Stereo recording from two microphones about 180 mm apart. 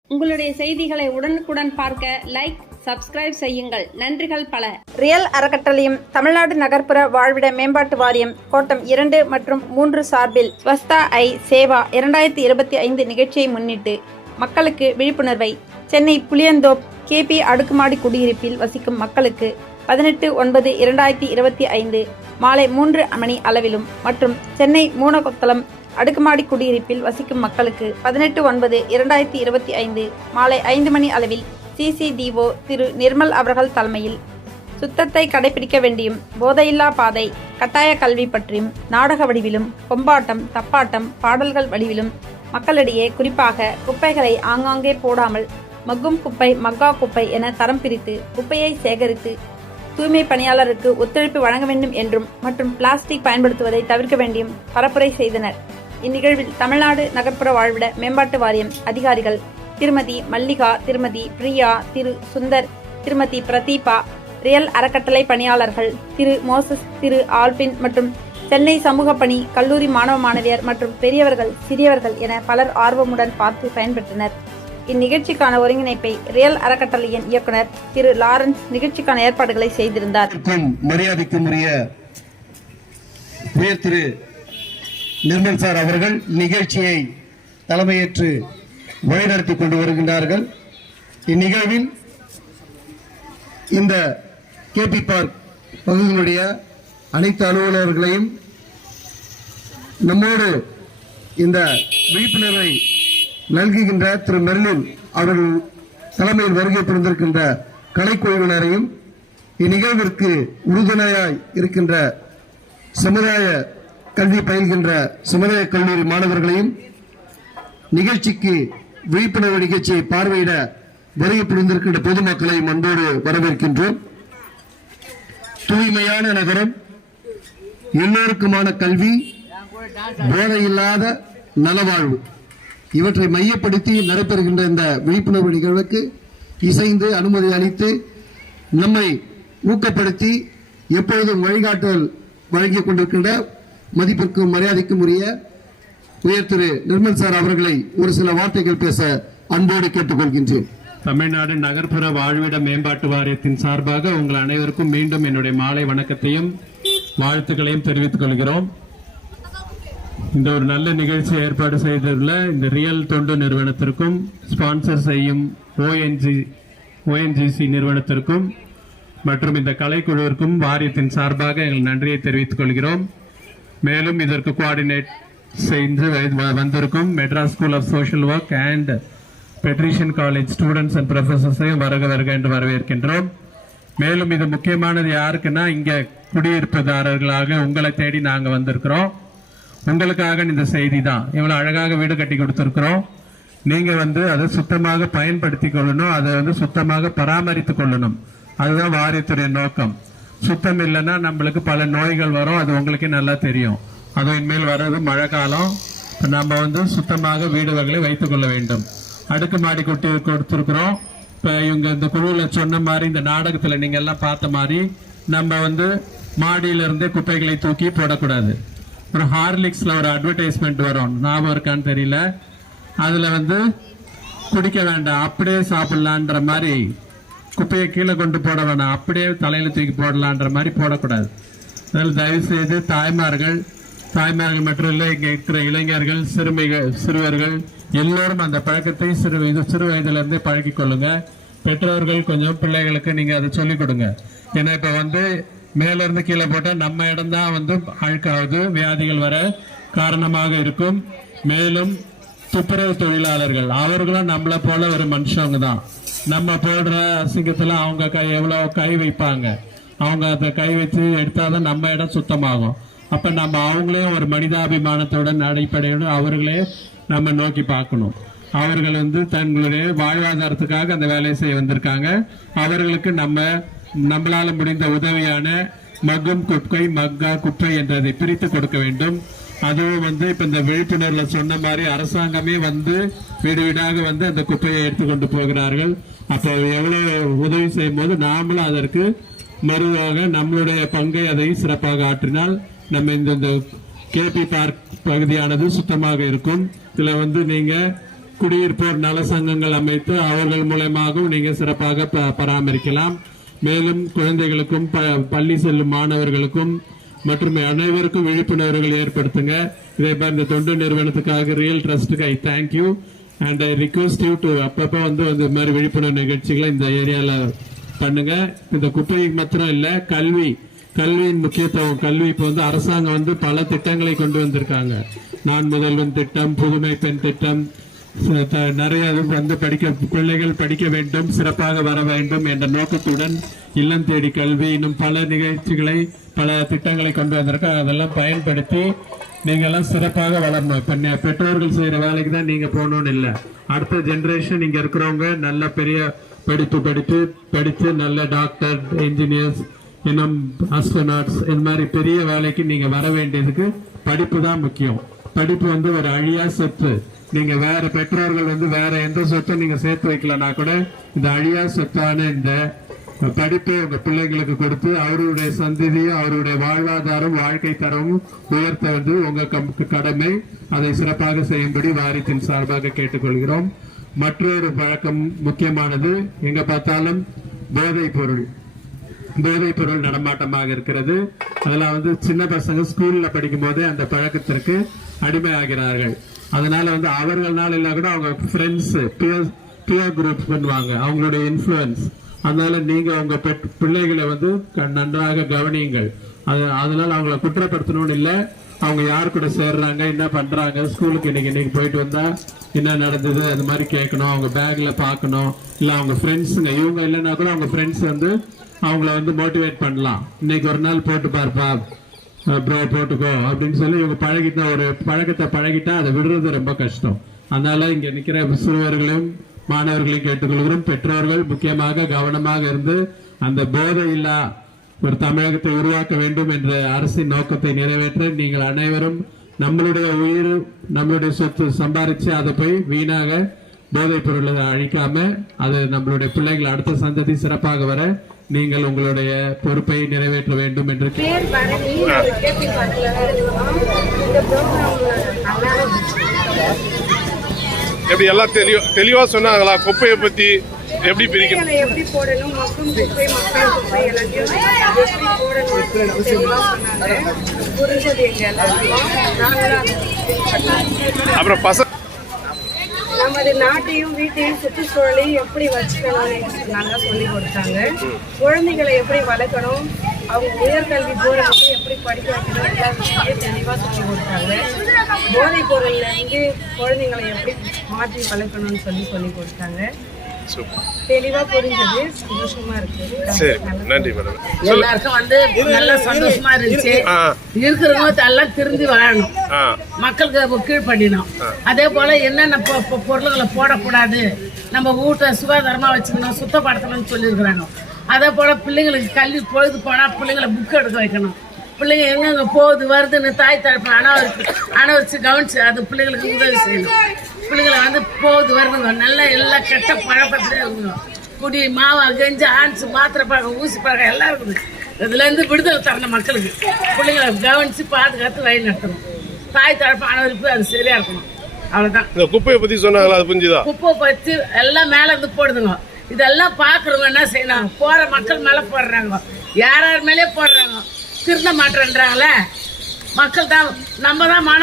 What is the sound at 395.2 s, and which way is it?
A man's voice, 25° right (ahead or behind).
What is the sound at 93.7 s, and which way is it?
A man's voice, 20° right (ahead or behind).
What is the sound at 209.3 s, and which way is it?
A man's voice, 20° right (ahead or behind).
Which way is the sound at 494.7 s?
5° right (ahead or behind).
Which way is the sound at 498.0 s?
5° right (ahead or behind).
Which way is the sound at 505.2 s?
Centre (ahead or behind).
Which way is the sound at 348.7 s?
30° right (ahead or behind).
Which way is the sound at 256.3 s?
30° right (ahead or behind).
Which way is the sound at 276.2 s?
35° right (ahead or behind).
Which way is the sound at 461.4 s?
5° right (ahead or behind).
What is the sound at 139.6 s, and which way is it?
A man's voice, 20° right (ahead or behind).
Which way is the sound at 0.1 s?
10° right (ahead or behind).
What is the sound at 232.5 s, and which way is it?
A man's voice, 25° right (ahead or behind).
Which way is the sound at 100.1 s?
20° right (ahead or behind).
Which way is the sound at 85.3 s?
20° right (ahead or behind).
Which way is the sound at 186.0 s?
10° right (ahead or behind).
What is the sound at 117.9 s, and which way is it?
A man's voice, 20° right (ahead or behind).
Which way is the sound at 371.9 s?
30° right (ahead or behind).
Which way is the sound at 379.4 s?
30° right (ahead or behind).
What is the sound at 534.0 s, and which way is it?
A woman's voice, 5° right (ahead or behind).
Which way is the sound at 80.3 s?
15° right (ahead or behind).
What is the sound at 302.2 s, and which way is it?
A man's voice, 35° right (ahead or behind).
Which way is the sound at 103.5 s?
15° right (ahead or behind).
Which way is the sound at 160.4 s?
25° right (ahead or behind).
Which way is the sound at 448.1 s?
5° right (ahead or behind).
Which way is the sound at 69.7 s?
10° right (ahead or behind).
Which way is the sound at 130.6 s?
25° right (ahead or behind).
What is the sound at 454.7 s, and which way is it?
Speech, 10° left (ahead or behind).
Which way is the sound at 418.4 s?
25° right (ahead or behind).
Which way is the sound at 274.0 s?
35° right (ahead or behind).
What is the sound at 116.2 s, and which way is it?
A man's voice, 20° right (ahead or behind).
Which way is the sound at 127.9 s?
15° right (ahead or behind).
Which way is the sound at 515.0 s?
Centre (ahead or behind).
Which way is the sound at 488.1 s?
Centre (ahead or behind).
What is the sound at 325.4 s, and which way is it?
A man's voice, 35° right (ahead or behind).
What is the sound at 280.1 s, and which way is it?
A man's voice, 35° right (ahead or behind).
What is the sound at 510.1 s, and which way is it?
A man's voice, 5° right (ahead or behind).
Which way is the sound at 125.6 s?
20° right (ahead or behind).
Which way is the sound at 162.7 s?
25° right (ahead or behind).